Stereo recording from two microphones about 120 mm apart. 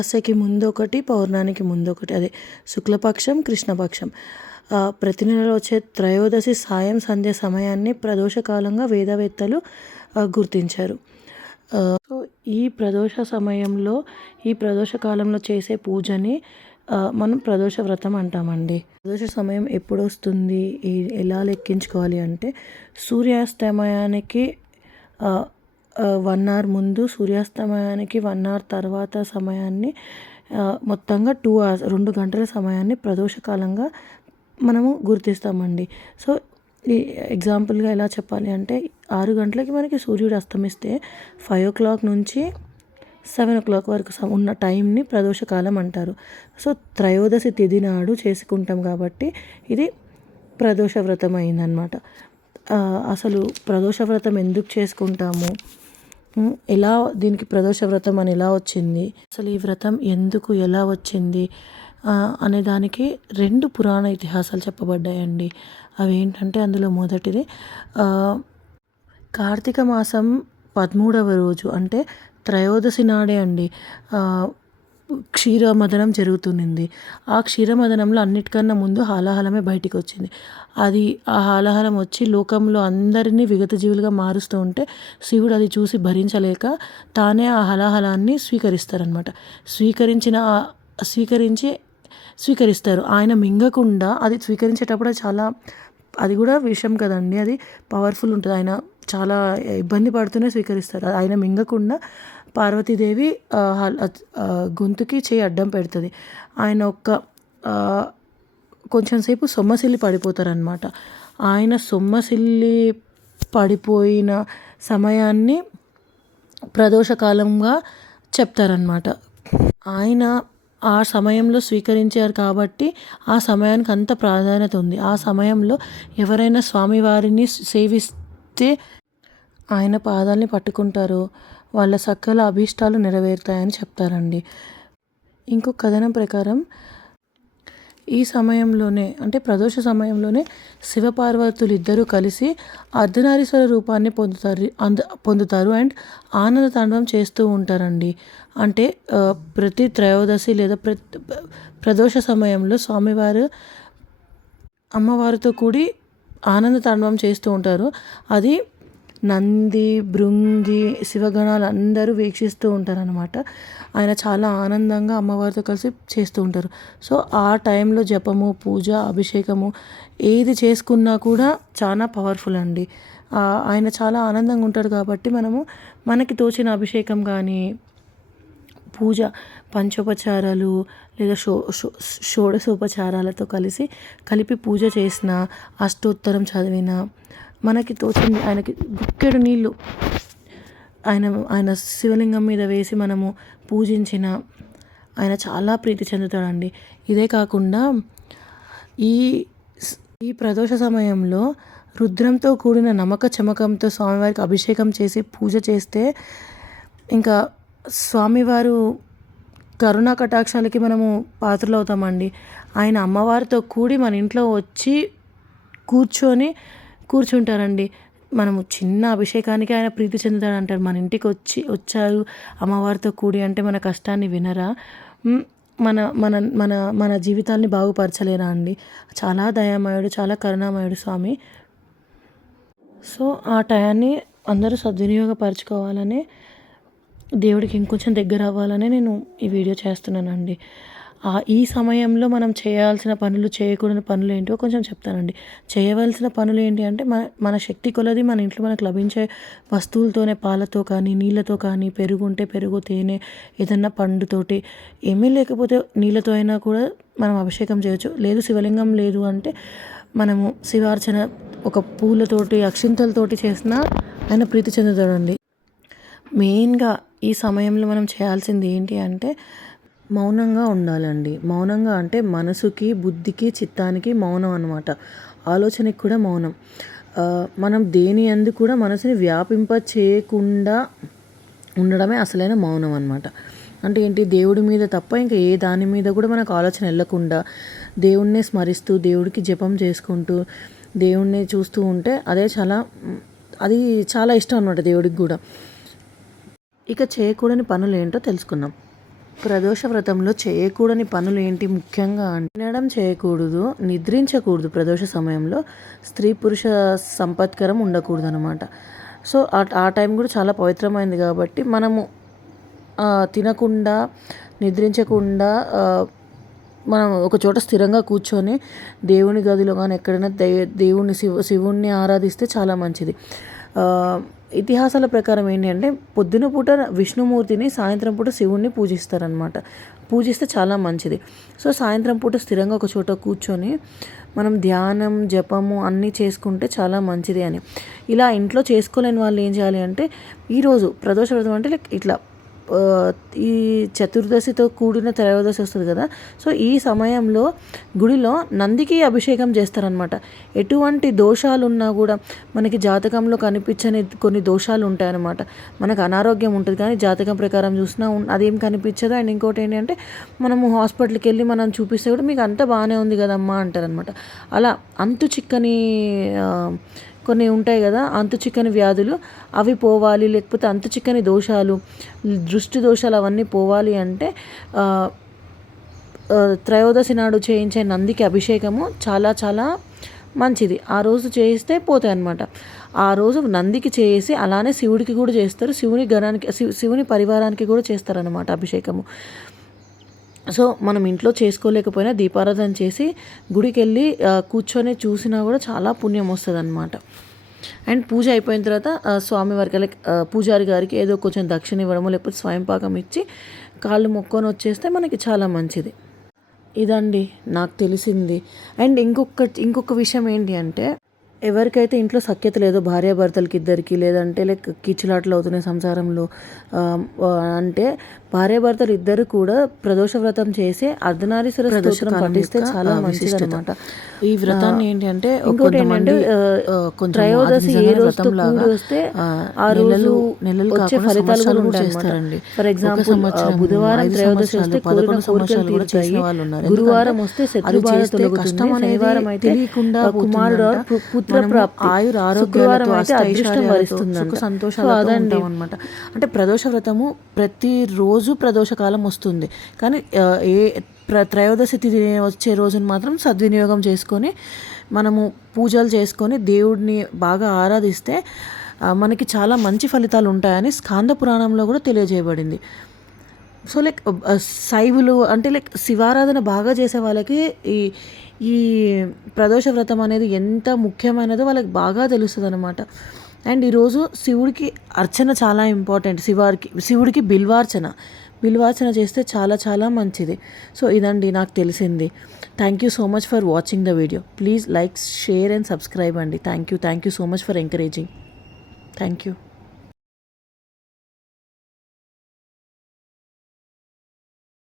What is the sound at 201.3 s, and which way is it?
Speech, 30° left (ahead or behind).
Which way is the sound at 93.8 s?
40° left (ahead or behind).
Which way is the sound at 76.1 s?
30° left (ahead or behind).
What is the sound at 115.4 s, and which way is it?
Speech, 45° left (ahead or behind).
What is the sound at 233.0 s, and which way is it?
Speech, 20° left (ahead or behind).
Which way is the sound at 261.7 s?
35° left (ahead or behind).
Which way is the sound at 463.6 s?
40° left (ahead or behind).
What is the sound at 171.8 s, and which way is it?
Speech, 15° left (ahead or behind).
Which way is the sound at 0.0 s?
25° left (ahead or behind).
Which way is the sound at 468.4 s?
80° left.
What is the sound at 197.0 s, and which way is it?
Speech, 40° left (ahead or behind).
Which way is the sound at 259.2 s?
20° left (ahead or behind).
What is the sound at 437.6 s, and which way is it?
Speech, 40° left (ahead or behind).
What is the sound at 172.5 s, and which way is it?
Speech, 25° left (ahead or behind).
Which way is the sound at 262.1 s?
15° left (ahead or behind).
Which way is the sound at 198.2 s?
40° left (ahead or behind).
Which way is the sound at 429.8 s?
45° left (ahead or behind).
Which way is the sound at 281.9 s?
25° left (ahead or behind).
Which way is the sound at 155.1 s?
55° left (ahead or behind).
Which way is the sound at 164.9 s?
35° left (ahead or behind).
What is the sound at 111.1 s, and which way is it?
A woman's voice, 45° left (ahead or behind).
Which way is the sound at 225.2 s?
10° right (ahead or behind).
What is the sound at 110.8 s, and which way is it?
Speech, 60° left (ahead or behind).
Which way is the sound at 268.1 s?
25° left (ahead or behind).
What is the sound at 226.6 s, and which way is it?
Speech, 25° left (ahead or behind).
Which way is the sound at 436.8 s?
10° left (ahead or behind).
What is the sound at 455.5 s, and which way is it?
Speech, 50° left (ahead or behind).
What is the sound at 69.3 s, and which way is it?
A woman's voice, 30° left (ahead or behind).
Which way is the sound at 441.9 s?
35° left (ahead or behind).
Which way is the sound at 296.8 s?
25° left (ahead or behind).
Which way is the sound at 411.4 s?
20° left (ahead or behind).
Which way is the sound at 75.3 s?
50° left (ahead or behind).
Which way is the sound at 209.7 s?
30° left (ahead or behind).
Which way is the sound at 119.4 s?
20° left (ahead or behind).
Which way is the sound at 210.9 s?
5° left (ahead or behind).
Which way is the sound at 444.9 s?
5° left (ahead or behind).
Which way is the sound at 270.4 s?
30° left (ahead or behind).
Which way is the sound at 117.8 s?
40° left (ahead or behind).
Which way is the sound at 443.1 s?
10° left (ahead or behind).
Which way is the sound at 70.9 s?
20° left (ahead or behind).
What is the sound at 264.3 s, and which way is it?
Speech, 35° left (ahead or behind).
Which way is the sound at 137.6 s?
35° left (ahead or behind).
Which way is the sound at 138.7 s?
45° left (ahead or behind).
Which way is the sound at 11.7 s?
40° left (ahead or behind).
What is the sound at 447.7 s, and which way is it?
Speech, 60° left (ahead or behind).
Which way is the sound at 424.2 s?
55° left (ahead or behind).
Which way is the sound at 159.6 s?
25° left (ahead or behind).